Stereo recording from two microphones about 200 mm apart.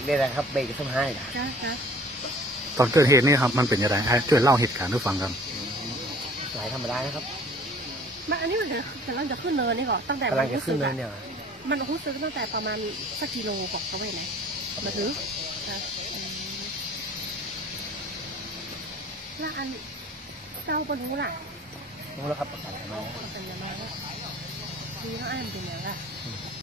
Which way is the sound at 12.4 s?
55° right (ahead or behind).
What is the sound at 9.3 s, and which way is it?
Speech, 60° right (ahead or behind).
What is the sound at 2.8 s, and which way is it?
Speech, 15° right (ahead or behind).